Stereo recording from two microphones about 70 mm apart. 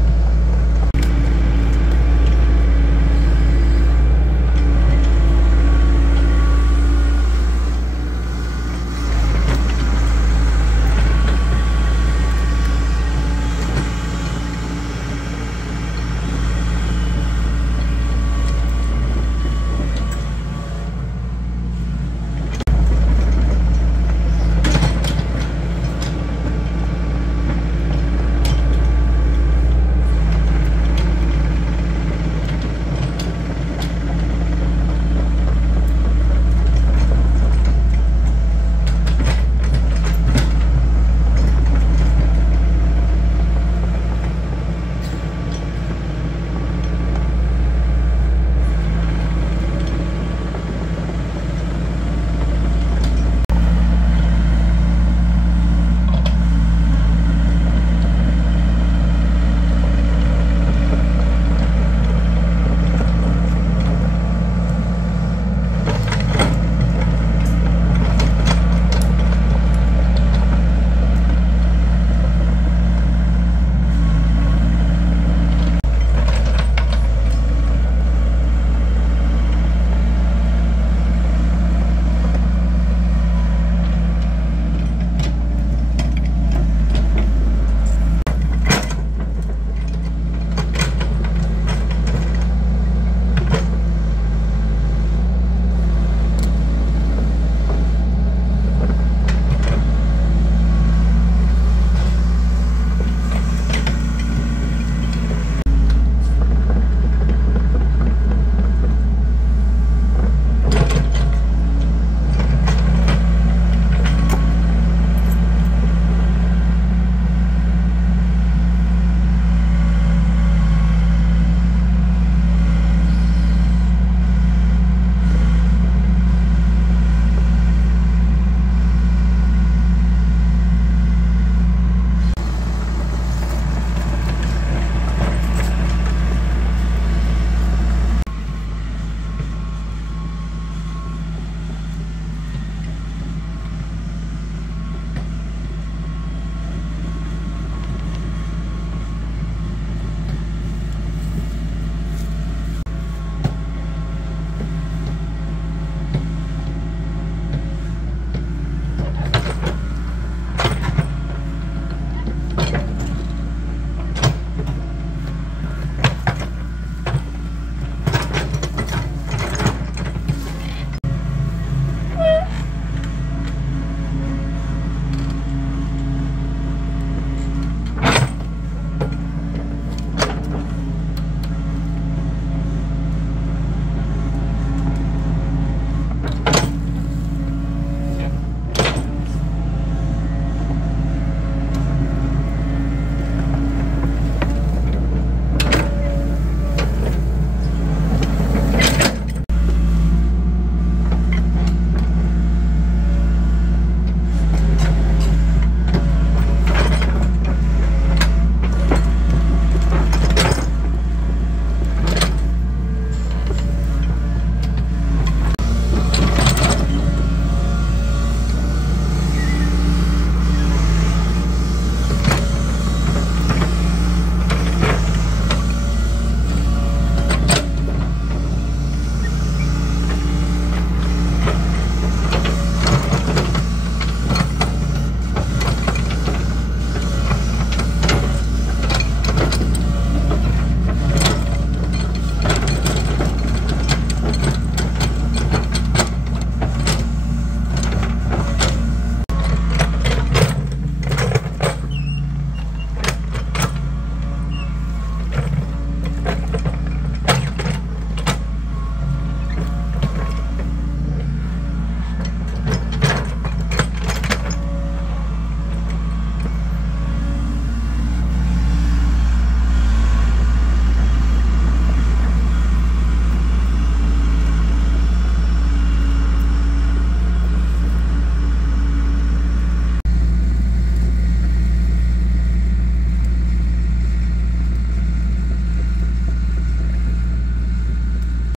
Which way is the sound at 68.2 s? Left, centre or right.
Right.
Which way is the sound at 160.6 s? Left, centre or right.
Right.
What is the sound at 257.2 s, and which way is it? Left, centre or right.
Mechanisms, right.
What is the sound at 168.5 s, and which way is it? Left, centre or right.
Ratchet, right.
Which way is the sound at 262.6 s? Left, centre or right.
Right.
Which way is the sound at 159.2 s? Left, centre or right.
Right.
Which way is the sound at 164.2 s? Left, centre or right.
Right.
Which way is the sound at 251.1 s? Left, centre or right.
Right.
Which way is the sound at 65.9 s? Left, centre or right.
Right.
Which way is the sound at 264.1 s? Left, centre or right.
Centre.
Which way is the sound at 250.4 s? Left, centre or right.
Centre.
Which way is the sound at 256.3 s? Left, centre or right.
Right.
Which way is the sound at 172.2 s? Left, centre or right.
Centre.